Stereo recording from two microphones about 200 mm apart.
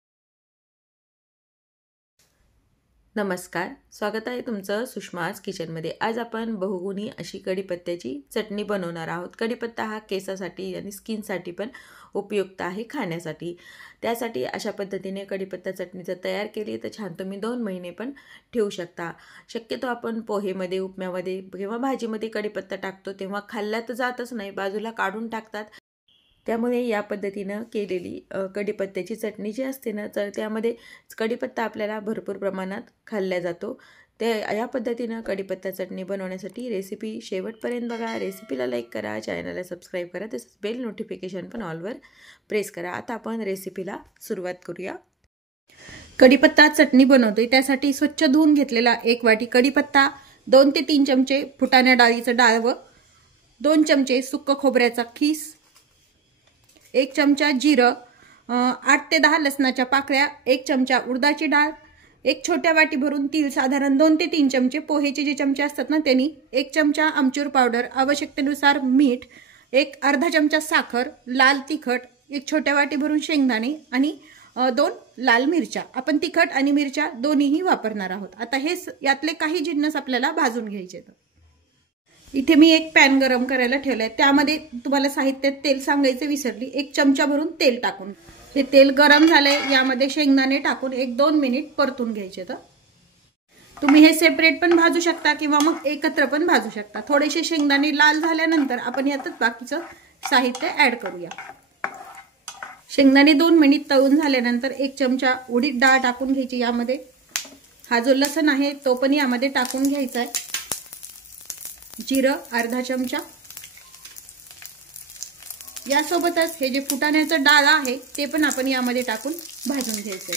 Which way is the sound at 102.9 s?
60° right (ahead or behind).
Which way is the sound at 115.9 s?
65° right (ahead or behind).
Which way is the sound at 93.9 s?
55° right (ahead or behind).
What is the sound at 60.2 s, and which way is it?
A woman's voice, 50° right (ahead or behind).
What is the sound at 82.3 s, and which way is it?
A woman's voice, 50° right (ahead or behind).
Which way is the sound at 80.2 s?
50° right (ahead or behind).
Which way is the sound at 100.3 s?
55° right (ahead or behind).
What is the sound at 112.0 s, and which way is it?
Speech, 60° right (ahead or behind).